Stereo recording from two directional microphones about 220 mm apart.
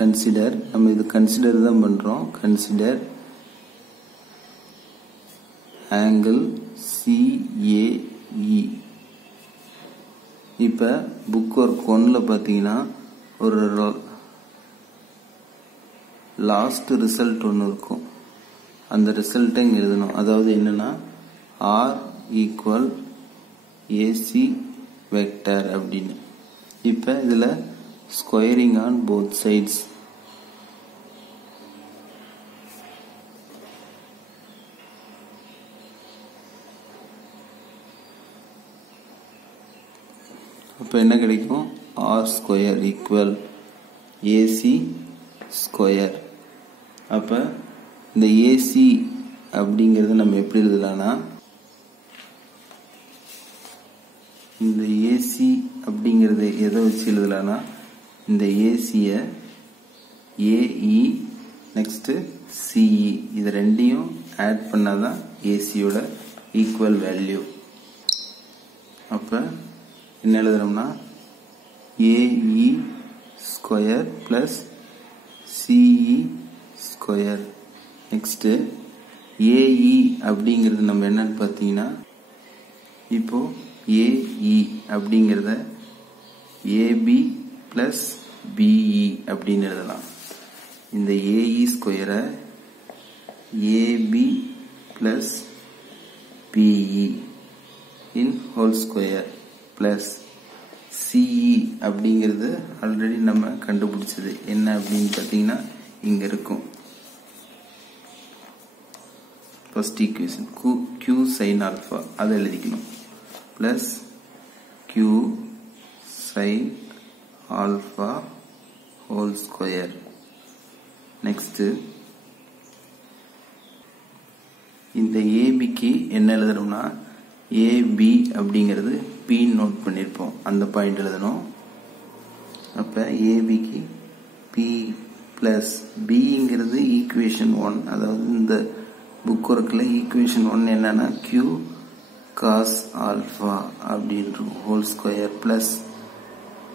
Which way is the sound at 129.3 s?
15° right (ahead or behind).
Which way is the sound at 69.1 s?
15° right (ahead or behind).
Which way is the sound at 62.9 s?
10° right (ahead or behind).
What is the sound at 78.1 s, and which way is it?
Speech, 20° right (ahead or behind).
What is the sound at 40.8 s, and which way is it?
Speech, 20° right (ahead or behind).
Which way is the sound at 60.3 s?
5° right (ahead or behind).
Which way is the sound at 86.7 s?
5° right (ahead or behind).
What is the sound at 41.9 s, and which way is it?
Speech, 25° right (ahead or behind).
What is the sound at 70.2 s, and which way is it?
Speech, 25° right (ahead or behind).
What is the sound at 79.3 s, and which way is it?
Mantra, 10° right (ahead or behind).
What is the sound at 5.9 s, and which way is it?
A man's voice, 15° right (ahead or behind).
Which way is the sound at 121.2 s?
10° right (ahead or behind).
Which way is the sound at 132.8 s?
15° right (ahead or behind).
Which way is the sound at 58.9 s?
5° right (ahead or behind).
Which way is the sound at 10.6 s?
15° right (ahead or behind).